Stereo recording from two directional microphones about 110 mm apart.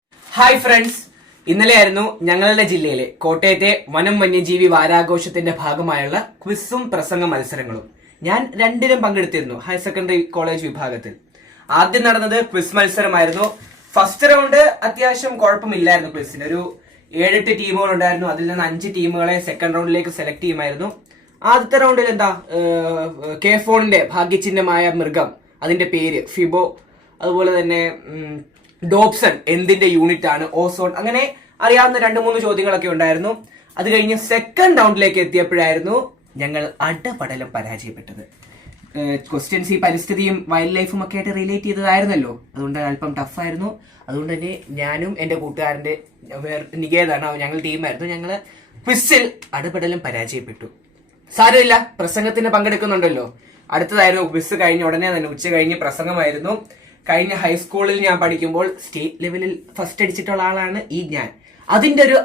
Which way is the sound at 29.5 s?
45° right (ahead or behind).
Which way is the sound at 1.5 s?
40° right (ahead or behind).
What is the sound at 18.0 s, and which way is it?
Speech, 30° right (ahead or behind).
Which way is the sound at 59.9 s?
35° right (ahead or behind).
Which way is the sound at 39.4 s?
35° right (ahead or behind).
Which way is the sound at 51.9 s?
35° right (ahead or behind).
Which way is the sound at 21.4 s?
35° right (ahead or behind).